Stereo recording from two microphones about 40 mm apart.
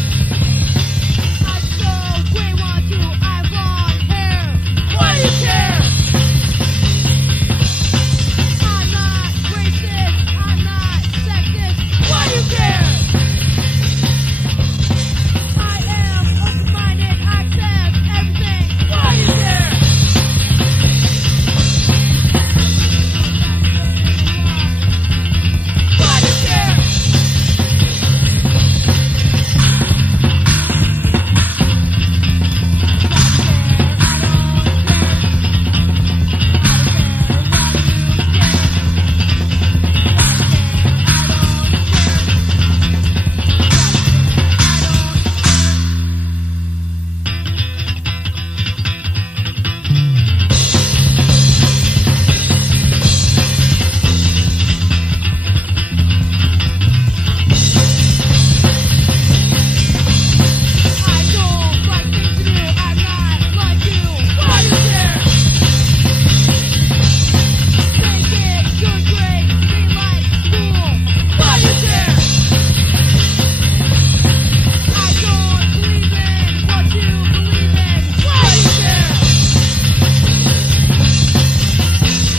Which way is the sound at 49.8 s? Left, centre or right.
Right.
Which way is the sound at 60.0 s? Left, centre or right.
Right.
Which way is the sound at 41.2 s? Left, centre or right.
Right.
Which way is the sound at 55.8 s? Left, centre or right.
Right.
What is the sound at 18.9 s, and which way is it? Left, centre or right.
Music, right.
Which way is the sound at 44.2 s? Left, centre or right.
Right.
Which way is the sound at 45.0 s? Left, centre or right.
Right.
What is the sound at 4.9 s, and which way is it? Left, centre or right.
Music, right.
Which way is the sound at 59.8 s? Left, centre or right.
Right.